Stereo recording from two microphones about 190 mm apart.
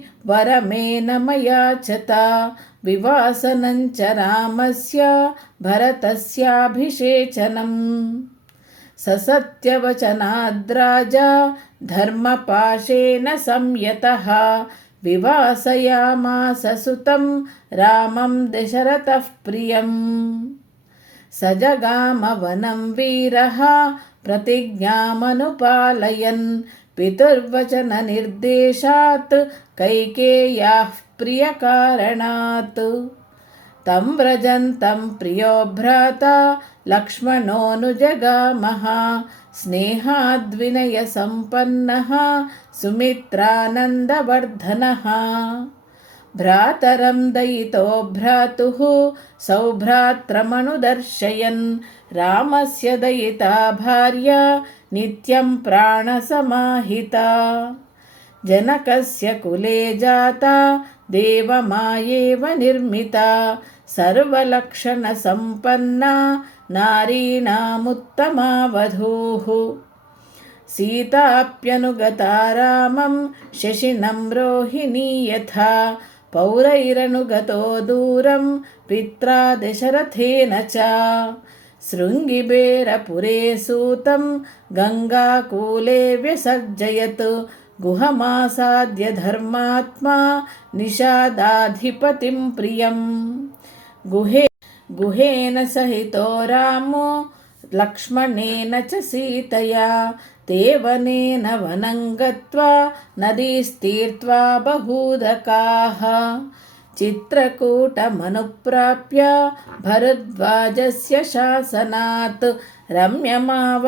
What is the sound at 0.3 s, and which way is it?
Speech, 15° left (ahead or behind).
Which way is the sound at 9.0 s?
15° left (ahead or behind).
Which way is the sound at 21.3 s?
15° left (ahead or behind).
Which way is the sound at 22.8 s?
15° left (ahead or behind).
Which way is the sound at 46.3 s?
15° left (ahead or behind).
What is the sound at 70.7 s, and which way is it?
Speech, 10° left (ahead or behind).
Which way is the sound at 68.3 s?
10° left (ahead or behind).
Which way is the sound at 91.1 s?
10° left (ahead or behind).